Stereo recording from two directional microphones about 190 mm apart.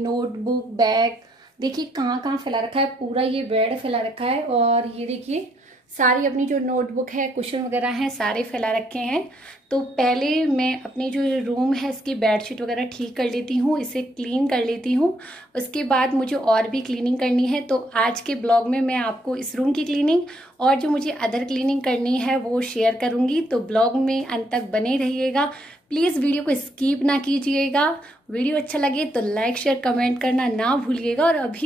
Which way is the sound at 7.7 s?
5° right (ahead or behind).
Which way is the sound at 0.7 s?
20° right (ahead or behind).